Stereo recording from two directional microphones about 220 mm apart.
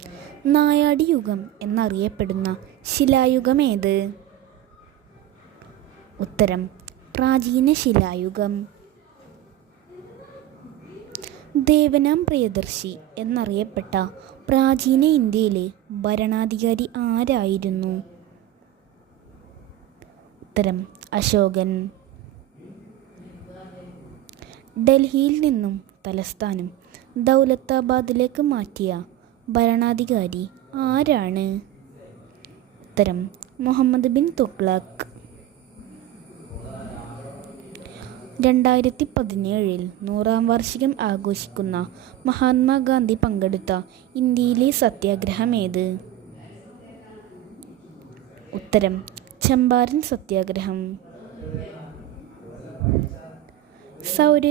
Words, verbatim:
നായാടി യുഗം എന്നറിയപ്പെടുന്ന ശിലായുഗമേത്? ഉത്തരം പ്രാചീന ശിലായുഗം. ദേവനാം പ്രിയദർശി എന്നറിയപ്പെട്ട പ്രാചീന ഇന്ത്യയിലെ ഭരണാധികാരി ആരായിരുന്നു? ഉത്തരം അശോകൻ. ഡൽഹിയിൽ നിന്നും തലസ്ഥാനം ദൗലത്താബാദിലേക്ക് മാറ്റിയ ഭരണാധികാരി ആരാണ്? ഉത്തരം മുഹമ്മദ് ബിൻ തുഗ്ലക്ക്. രണ്ടായിരത്തി പതിനേഴിൽ നൂറാം വാർഷികം ആഘോഷിക്കുന്ന മഹാത്മാഗാന്ധി പങ്കെടുത്ത ഇന്ത്യയിലെ സത്യാഗ്രഹം ഏത്? ഉത്തരം ചമ്പാരൻ സത്യാഗ്രഹം. സൗര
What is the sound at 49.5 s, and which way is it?
A woman's voice, 45° right (ahead or behind).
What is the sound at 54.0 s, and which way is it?
A woman's voice, 50° right (ahead or behind).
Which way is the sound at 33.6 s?
40° right (ahead or behind).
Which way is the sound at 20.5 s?
50° right (ahead or behind).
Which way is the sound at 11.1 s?
45° right (ahead or behind).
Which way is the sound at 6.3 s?
50° right (ahead or behind).